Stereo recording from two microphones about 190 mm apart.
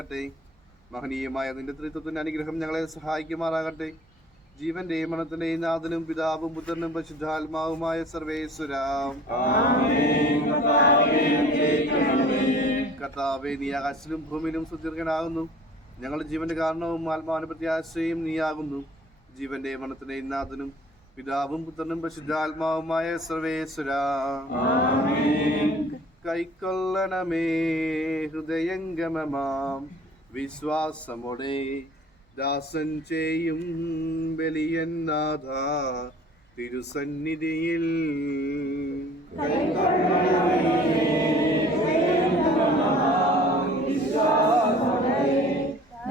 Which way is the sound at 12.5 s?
40° left (ahead or behind).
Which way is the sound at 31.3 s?
25° left (ahead or behind).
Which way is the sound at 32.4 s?
55° left (ahead or behind).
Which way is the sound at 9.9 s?
60° left (ahead or behind).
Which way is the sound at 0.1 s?
Centre (ahead or behind).